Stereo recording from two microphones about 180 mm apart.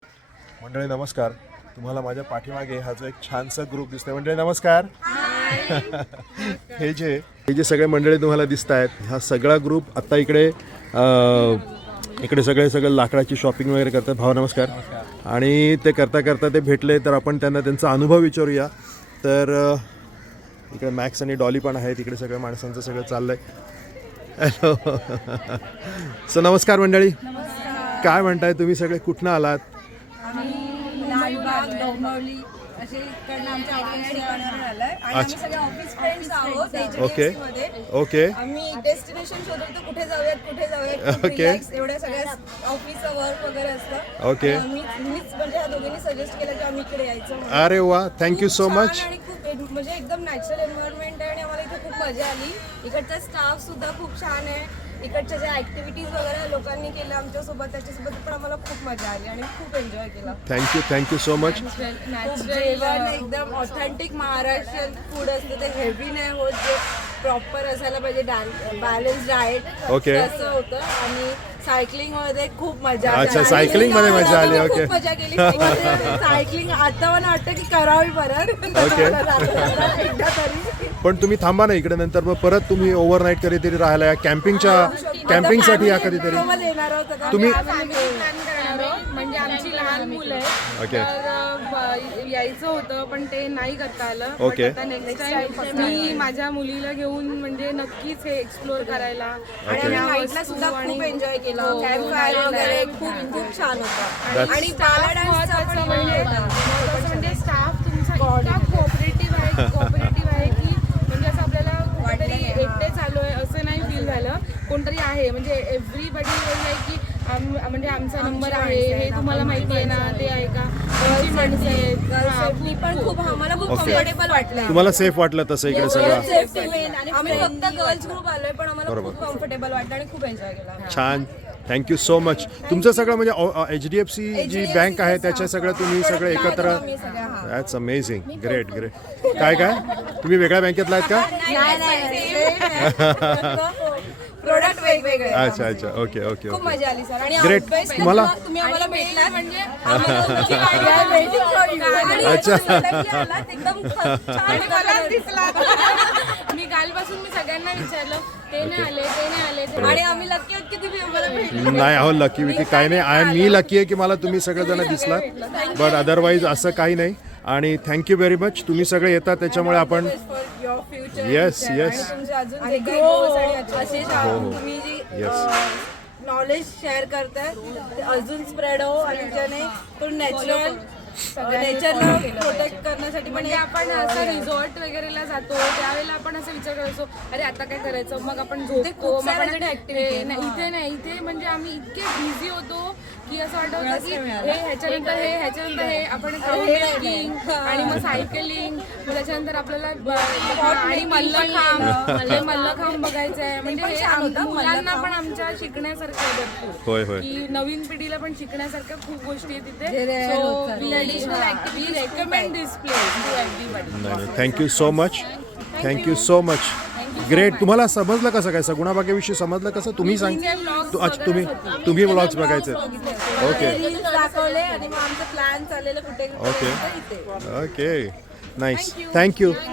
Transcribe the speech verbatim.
मंडळी नमस्कार. तुम्हाला माझ्या पाठीमागे हा जो एक छानसा ग्रुप दिसतोय. मंडळी नमस्कार. हे जे हे जे सगळे मंडळी तुम्हाला दिसत आहेत, हा सगळा ग्रुप आता इकडे इकडे सगळे सगळे लाकडाची शॉपिंग वगैरे करतात. भाऊ नमस्कार. आणि ते करता करता ते भेटले तर आपण त्यांना त्यांचा अनुभव विचारूया. तर इकडे मॅक्स आणि डॉली पण आहेत. इकडे सगळ्या माणसांचं सगळं चाललंय. हॅलो. सो नमस्कार मंडळी. काय म्हणताय तुम्ही सगळे, कुठनं आलात? ओके ओके आम्ही डेस्टिनेशन शोधतो, कुठे जाऊयात कुठे जाऊयात ओके एवढ्या सगळ्या ऑफिसचं वर्क वगैरे असतं. ओके मीच म्हणजे ह्या दोघांनी सजेस्ट केलं की आम्ही इकडे यायचं. अरे वा, थँक्यू सो मच. आणि खूप म्हणजे एकदम नॅचरल एन्व्हायरमेंट आहे आणि आम्हाला इथे खूप मजा आली. इकडचा स्टाफ सुद्धा खूप छान आहे. इकडच्या ज्या ॲक्टिव्हिटीज वगैरे लोकांनी केल्या आमच्यासोबत, त्याच्यासोबत पण आम्हाला खूप मजा आली आणि खूप एन्जॉय केला. Thank you thank you so much. जेवण एकदम ऑथेंटिक महाराष्ट्रीयन फूड असतं, ते हेवी नाही होत, जे प्रॉपर असायला पाहिजे, बॅलन्स डाएट ओके असं होतं. आणि सायकलिंग मध्ये खूप मजा आली. अच्छा, सायकलिंग मध्ये मजा आली. ओके, मजा केली सायकलिंग. आता मला वाटतं की करावी परत एकदा तरी. पण तुम्ही थांबा ना इकडे, नंतर मग परत तुम्ही ओव्हरनाईट कधीतरी राहायला या कॅम्पिंगच्या कॅम्पिंगसाठी या कधीतरी तुम्ही. म्हणजे आमची लहान मुलं आहे, तर यायचं होतं पण ते नाही करता आलं. ओके, नेक्स्ट टाइम मी माझ्या मुलीला घेऊन म्हणजे नक्कीच हे एक्सप्लोर करायला. आणि नाईटला सुद्धा खूप एन्जॉय केलं. कॅम्प फायर वगैरे खूप खूप छान होतं. आणि महत्त्वाचं म्हणजे म्हणजे स्टाफ तुमचा इतका कोऑपरेटिव्ह आहे कोऑपरेटिव्ह आहे की म्हणजे असं आपल्याला कुठेतरी एकटे चालू आहे असं नाही फील झालं. कोणतरी आहे म्हणजे एव्हरीबडी आहे की म्हणजे आमचा नंबर आहे, हे तुम्हाला माहिती आहे ना, ते आहे का माणसं आहेत. मी पण खूप आम्हाला खूप कम्फर्टेबल वाटलं. तुम्हाला सेफ वाटलं तसं इकडे सगळं? आम्ही फक्त गर्ल्स ग्रुप आलोय पण आम्हाला खूप कम्फर्टेबल वाटलं आणि खूप एन्जॉय केला. छान, थँक्यू सो मच. तुमचं सगळं म्हणजे एच डी एफ सी जी बँक आहे त्याच्या सगळं तुम्ही सगळं एकत्र. That's amazing. Great great. काय काय तुम्ही वेगळ्या बँकेतला आहेत का? प्रोडक्ट वेगवेगळे. अच्छा अच्छा ओके ओके खूप मजा आली सर. आणि ग्रेट. तुम्हाला तुम्ही आम्हाला भेटला म्हणजे अच्छा एकदम छान दिसला. मी कालपासून मी सगळ्यांना विचारलं, ते नाही आले ते नाही आले आणि आम्ही लकी आहोत की तुम्ही आम्हाला भेटले. नाही अहो लकी विकी काय नाही. आय मी लकी आहे की मला तुम्ही सगळेजण दिसला, बट अदरवाईज असं काही नाही. आणि थँक्यू व्हेरी मच. तुम्ही सगळे येतात त्याच्यामुळे आपण येस येस नॉलेज शेअर करताय अजून स्प्रेड हो आणि त्याने तो नॅचरल नेचरला प्रोटेक्ट करण्यासाठी. म्हणजे आपण असं रिसॉर्ट वगैरेला जातो त्यावेळेला आपण असं विचार करतो अरे आता काय करायचं, मग आपण झोपतो. इथे नाही, इथे म्हणजे आम्ही इतके बिझी होतो की असं वाटतं की हे ह्याच्यानंतर हे ह्याच्यानंतर हे आपण ट्रेकिंग आणि मग सायकलिंग, मग त्याच्यानंतर आपल्याला आणि मल्लखांब मल्लखांब बघायचं आहे. म्हणजे मुलांना पण आमच्या शिकण्यासारखं भरपूर की नवीन पिढीला पण शिकण्यासारख्या खूप गोष्टी आहेत तिथे. So additional activities recommend this place to everybody. Thank you so much. Thank you so much. Great. तुम्हाला समजलं कसं काय सगुणाबागेविषयी समजलं कसं? तुम्ही सांग. अच्छा तुम्ही तुम्ही व्लॉग्स बघायचे. Okay okay okay nice. Thank you.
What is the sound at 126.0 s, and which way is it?
Speech, 20° left (ahead or behind).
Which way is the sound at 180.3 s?
30° left (ahead or behind).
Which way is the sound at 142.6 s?
Centre (ahead or behind).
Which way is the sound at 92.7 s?
15° left (ahead or behind).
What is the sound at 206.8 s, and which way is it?
A man's voice, 5° left (ahead or behind).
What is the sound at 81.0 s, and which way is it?
Speech, 5° right (ahead or behind).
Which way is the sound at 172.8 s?
25° left (ahead or behind).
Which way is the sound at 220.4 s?
20° left (ahead or behind).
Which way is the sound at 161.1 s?
25° left (ahead or behind).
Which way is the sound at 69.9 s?
5° right (ahead or behind).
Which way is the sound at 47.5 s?
Centre (ahead or behind).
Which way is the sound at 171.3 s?
5° right (ahead or behind).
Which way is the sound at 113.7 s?
20° left (ahead or behind).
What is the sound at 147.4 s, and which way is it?
A man's voice, centre (ahead or behind).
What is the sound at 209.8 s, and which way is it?
A woman's voice, 15° left (ahead or behind).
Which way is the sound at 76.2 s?
20° left (ahead or behind).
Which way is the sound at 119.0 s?
20° left (ahead or behind).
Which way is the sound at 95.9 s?
15° left (ahead or behind).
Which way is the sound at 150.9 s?
25° left (ahead or behind).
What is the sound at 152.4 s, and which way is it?
A man's voice, centre (ahead or behind).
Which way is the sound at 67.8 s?
20° left (ahead or behind).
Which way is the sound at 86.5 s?
25° left (ahead or behind).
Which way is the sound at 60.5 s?
Centre (ahead or behind).